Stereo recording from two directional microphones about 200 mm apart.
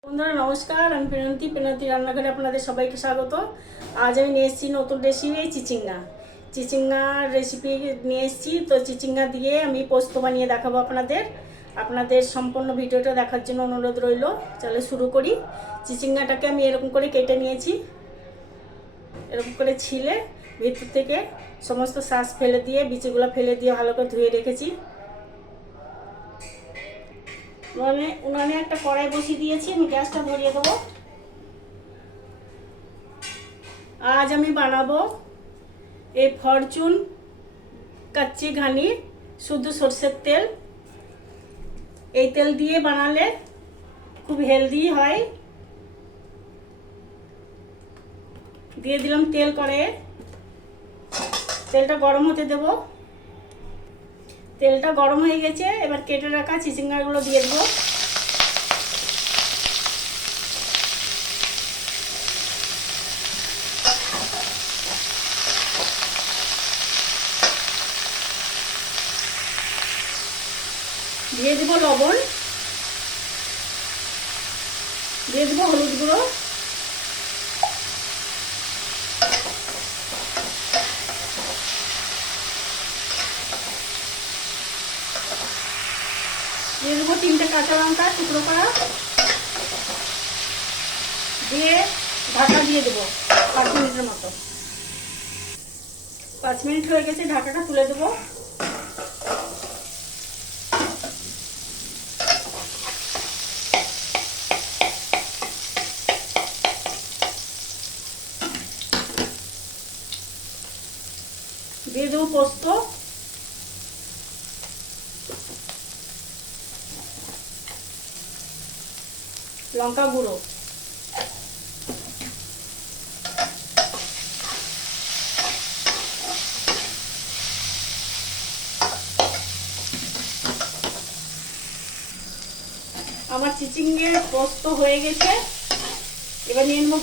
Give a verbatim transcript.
বন্ধুরা নমস্কার, আমি প্রেরন্তী প্রেরন্তী রান্নাঘরে আপনাদের সবাইকে স্বাগত। আজ আমি নিয়ে এসেছি নতুন রেসিপি চিচিঙ্গা চিচিঙ্গার রেসিপি নিয়ে এসেছি। তো চিচিঙ্গা দিয়ে আমি পোস্ত বানিয়ে দেখাবো আপনাদের আপনাদের সম্পূর্ণ ভিডিওটা দেখার জন্য অনুরোধ রইল। চলো শুরু করি। চিচিঙ্গাটাকে আমি এরকম করে কেটে নিয়েছি, এরকম করে ছিলে ভিতর থেকে সমস্ত শ্বাস ফেলে দিয়ে বিচিগুলো ফেলে দিয়ে ভালো করে ধুয়ে রেখেছি। উনানে উনানে একটা কড়াই বসিয়ে দিয়েছি, আমি গ্যাসটা ধরিয়ে দেবো। আজ আমি বানাবো এই ফরচুন কাচ্চি ঘানি শুধু সরষের তেল। এই তেল দিয়ে বানালে খুব হেলদি হয়। দিয়ে দিলাম তেল কড়াইয়ে, তেলটা গরম হতে দেব। তেলটা গরম হয়ে গেছে, এবার কেটে রাখা চিচিঙ্গাগুলো দিয়ে দেবো। দিয়ে দেবো লবণ, দিয়ে দেবো হলুদ গুঁড়ো, দিয়ে দেবো তিনটে কাঁচা লঙ্কা টুকরো করা, দিয়ে ঢাকা দিয়ে দেবো পাঁচ মিনিটের মতো। পাঁচ মিনিট হয়ে গেছে, ঢাকাটা তুলে দেবো। দিয়ে দেবো পোস্ত, লঙ্কা গুঁড়ো, আমার চিচিঙ্গে পোস্ত হয়ে গেছে। এবার নিয়ে নেবো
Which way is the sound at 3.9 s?
15° right (ahead or behind).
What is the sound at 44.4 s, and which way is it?
A woman's voice, 40° right (ahead or behind).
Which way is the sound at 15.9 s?
20° right (ahead or behind).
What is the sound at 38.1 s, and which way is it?
A woman's voice, 45° right (ahead or behind).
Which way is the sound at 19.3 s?
15° right (ahead or behind).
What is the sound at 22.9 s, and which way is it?
A woman's voice, 15° right (ahead or behind).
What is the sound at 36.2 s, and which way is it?
A woman's voice, 45° right (ahead or behind).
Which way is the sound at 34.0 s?
45° right (ahead or behind).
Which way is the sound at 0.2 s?
15° right (ahead or behind).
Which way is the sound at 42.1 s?
50° right (ahead or behind).